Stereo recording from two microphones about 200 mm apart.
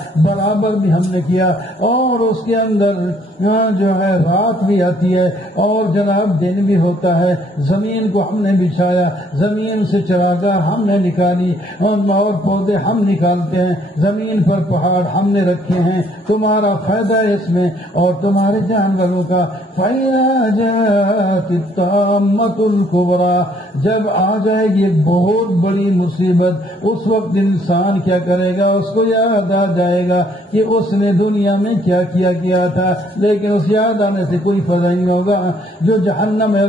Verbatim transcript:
बराबर भी हमने किया। और उसके अंदर जो है रात भी आती है और जनाब दिन भी होता है। जमीन को हमने बिछाया, जमीन से चरागाह हमने निकाली और पौधे हम निकालते हैं, जमीन पर पहाड़ हमने रखे हैं, तुम्हारा फायदा है इसमें और तुम्हारे जानवरों का। फयाजातित्ताम्मतुल कुबरा, जब आ जाएगी बहुत बड़ी मुसीबत, उस वक्त इंसान क्या करेगा? उसको याद आ जाएगा कि उसने दुनिया में क्या किया किया था, लेकिन उस याद आने से कोई फायदा नहीं होगा। जो जहन्नम है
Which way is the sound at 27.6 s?
25° left (ahead or behind).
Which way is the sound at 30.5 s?
25° left (ahead or behind).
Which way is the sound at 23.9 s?
30° left (ahead or behind).